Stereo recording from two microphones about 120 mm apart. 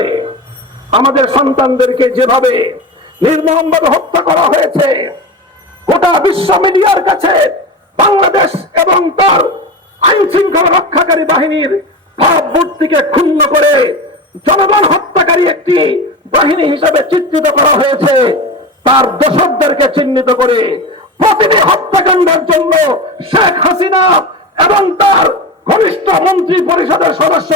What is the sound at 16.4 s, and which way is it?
A man's voice, 45° right (ahead or behind).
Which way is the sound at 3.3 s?
75° right (ahead or behind).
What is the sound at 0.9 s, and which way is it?
Speech, 45° right (ahead or behind).